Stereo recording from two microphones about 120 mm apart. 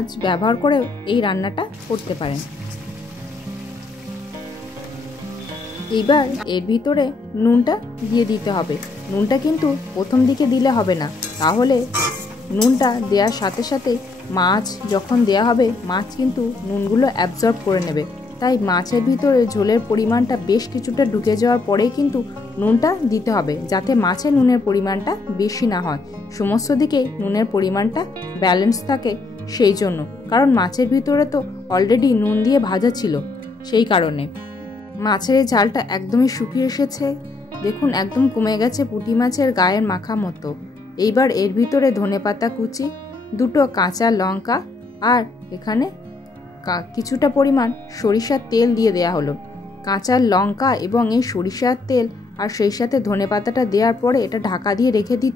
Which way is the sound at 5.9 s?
40° left (ahead or behind).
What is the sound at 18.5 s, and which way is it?
A woman's voice, 35° left (ahead or behind).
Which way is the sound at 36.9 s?
30° left (ahead or behind).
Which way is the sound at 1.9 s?
30° left (ahead or behind).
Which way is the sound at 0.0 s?
40° left (ahead or behind).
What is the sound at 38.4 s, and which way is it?
A woman's voice, 30° left (ahead or behind).